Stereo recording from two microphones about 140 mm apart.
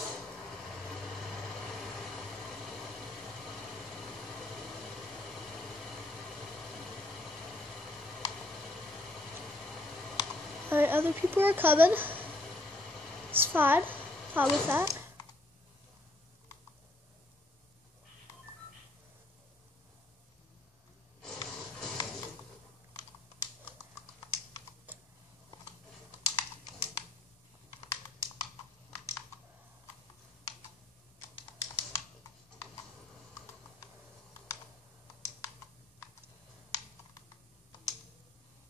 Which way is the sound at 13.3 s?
15° right (ahead or behind).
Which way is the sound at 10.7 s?
15° right (ahead or behind).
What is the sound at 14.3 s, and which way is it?
Speech, 15° right (ahead or behind).